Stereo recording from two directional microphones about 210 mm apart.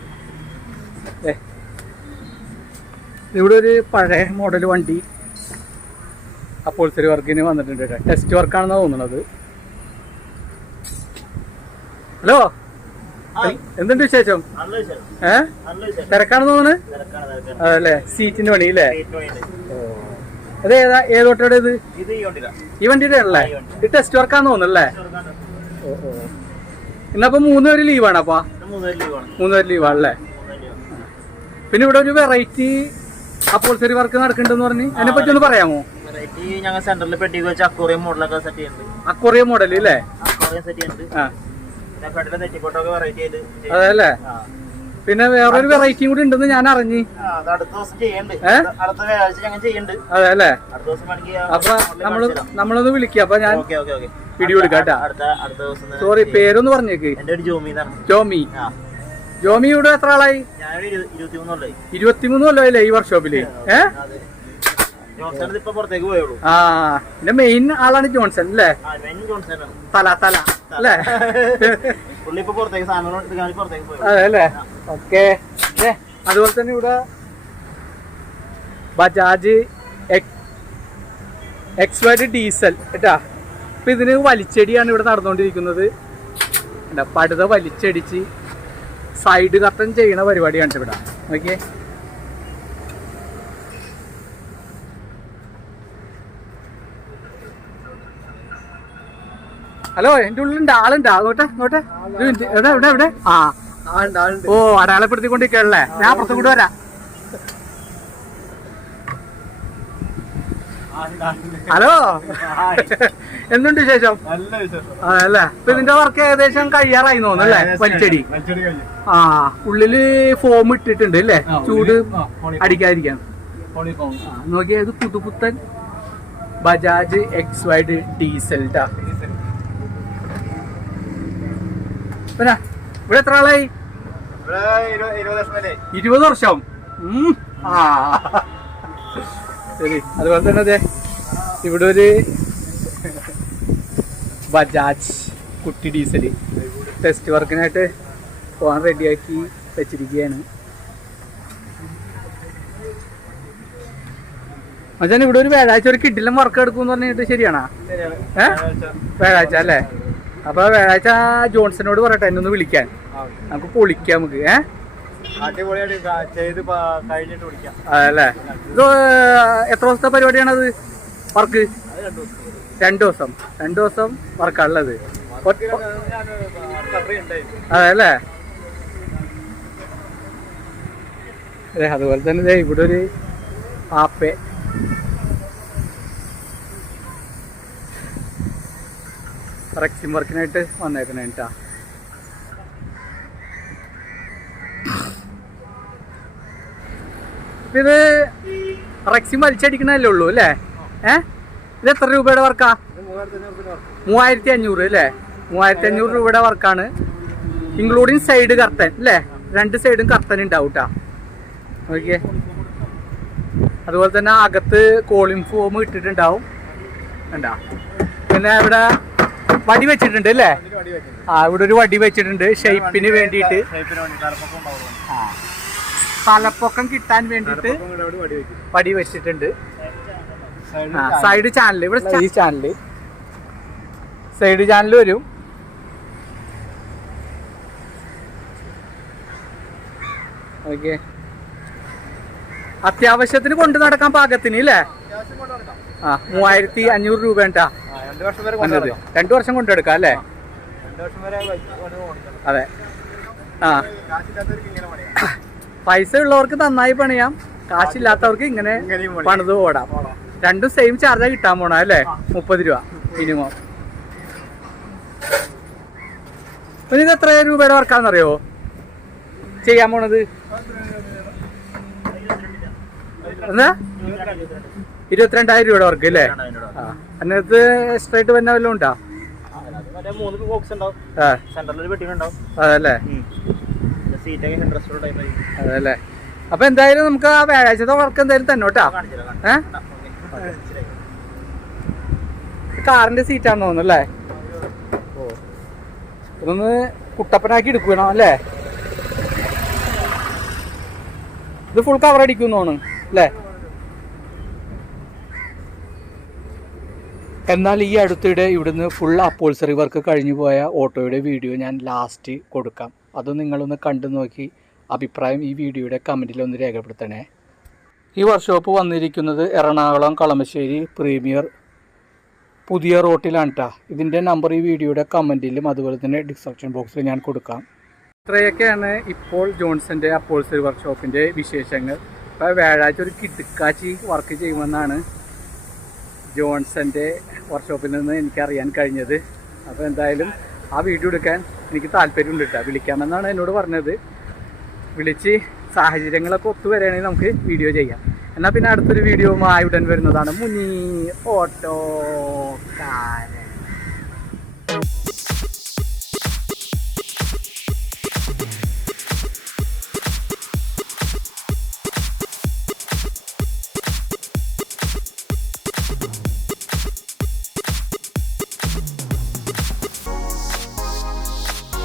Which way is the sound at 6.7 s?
10° left (ahead or behind).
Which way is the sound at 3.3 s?
15° left (ahead or behind).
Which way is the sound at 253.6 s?
10° left (ahead or behind).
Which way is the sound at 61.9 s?
5° left (ahead or behind).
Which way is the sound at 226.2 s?
15° right (ahead or behind).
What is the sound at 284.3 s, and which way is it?
Speech, 30° right (ahead or behind).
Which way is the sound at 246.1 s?
10° left (ahead or behind).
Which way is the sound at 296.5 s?
15° left (ahead or behind).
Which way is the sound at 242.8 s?
5° left (ahead or behind).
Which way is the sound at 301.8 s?
10° left (ahead or behind).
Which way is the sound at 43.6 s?
Centre (ahead or behind).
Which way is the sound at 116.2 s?
10° left (ahead or behind).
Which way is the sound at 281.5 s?
Centre (ahead or behind).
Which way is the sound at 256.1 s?
5° left (ahead or behind).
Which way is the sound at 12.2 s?
10° left (ahead or behind).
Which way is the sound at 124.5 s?
15° left (ahead or behind).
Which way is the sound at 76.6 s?
15° left (ahead or behind).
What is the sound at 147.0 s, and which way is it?
Speech, 10° left (ahead or behind).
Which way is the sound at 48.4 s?
Centre (ahead or behind).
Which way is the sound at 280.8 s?
10° left (ahead or behind).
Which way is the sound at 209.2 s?
10° left (ahead or behind).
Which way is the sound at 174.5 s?
10° left (ahead or behind).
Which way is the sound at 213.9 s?
5° left (ahead or behind).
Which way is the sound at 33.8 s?
5° left (ahead or behind).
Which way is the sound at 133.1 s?
10° left (ahead or behind).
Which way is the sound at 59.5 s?
5° left (ahead or behind).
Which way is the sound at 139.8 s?
Centre (ahead or behind).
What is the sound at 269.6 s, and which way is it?
Speech, centre (ahead or behind).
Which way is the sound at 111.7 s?
10° left (ahead or behind).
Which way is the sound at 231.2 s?
10° left (ahead or behind).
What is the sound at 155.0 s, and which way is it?
Speech, 25° left (ahead or behind).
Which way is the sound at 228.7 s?
Centre (ahead or behind).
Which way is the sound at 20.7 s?
10° left (ahead or behind).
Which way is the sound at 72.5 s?
Centre (ahead or behind).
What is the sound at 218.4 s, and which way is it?
Speech, 5° left (ahead or behind).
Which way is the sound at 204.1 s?
10° left (ahead or behind).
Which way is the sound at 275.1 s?
15° left (ahead or behind).